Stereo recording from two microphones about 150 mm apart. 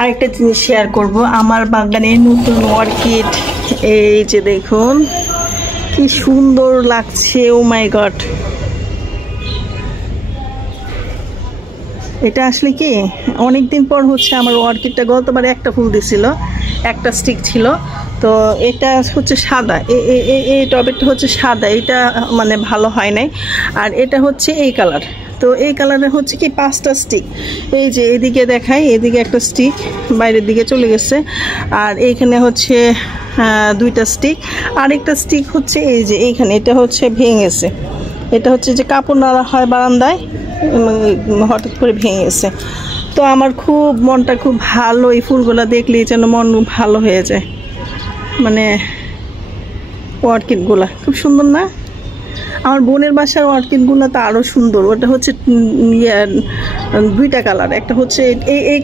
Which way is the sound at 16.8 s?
10° right (ahead or behind).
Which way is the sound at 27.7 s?
25° right (ahead or behind).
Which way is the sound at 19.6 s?
5° right (ahead or behind).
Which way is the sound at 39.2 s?
10° left (ahead or behind).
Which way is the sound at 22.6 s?
5° right (ahead or behind).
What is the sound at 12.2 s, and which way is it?
Speech, 20° right (ahead or behind).